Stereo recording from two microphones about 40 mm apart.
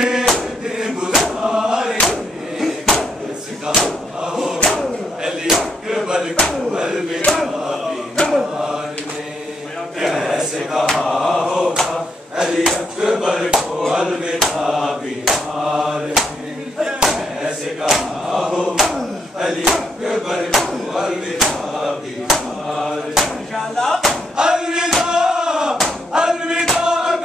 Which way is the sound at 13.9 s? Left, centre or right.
Centre.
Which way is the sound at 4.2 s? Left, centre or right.
Centre.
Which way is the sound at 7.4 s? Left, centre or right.
Centre.